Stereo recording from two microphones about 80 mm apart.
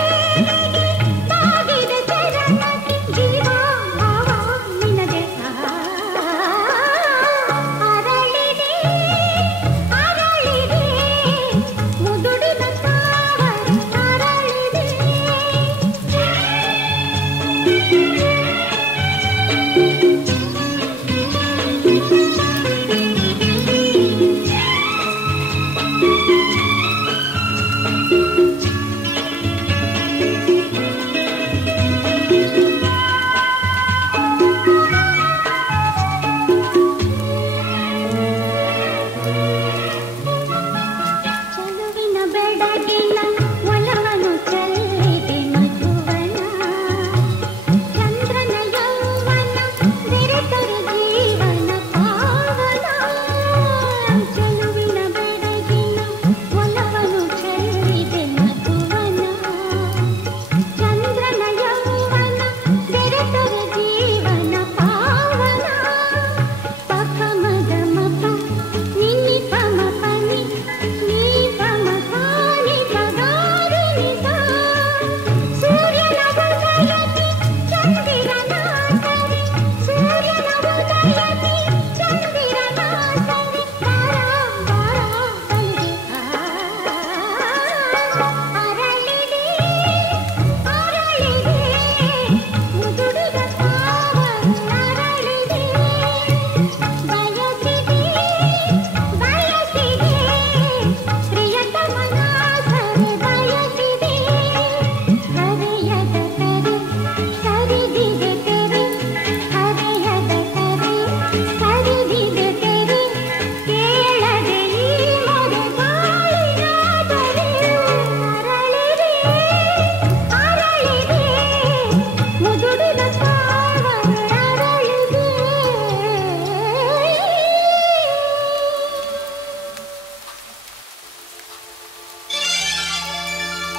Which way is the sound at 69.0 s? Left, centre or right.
Right.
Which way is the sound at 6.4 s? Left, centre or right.
Right.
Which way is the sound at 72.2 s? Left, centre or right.
Right.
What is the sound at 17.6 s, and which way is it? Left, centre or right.
Music, right.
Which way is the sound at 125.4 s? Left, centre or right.
Right.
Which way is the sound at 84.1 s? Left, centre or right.
Right.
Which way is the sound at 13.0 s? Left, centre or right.
Right.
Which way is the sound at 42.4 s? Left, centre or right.
Right.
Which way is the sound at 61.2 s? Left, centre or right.
Right.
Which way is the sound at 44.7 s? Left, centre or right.
Right.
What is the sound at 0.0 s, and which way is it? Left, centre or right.
Music, right.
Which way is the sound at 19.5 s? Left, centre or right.
Right.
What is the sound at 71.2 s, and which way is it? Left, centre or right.
Music, right.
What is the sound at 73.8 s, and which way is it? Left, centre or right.
Music, right.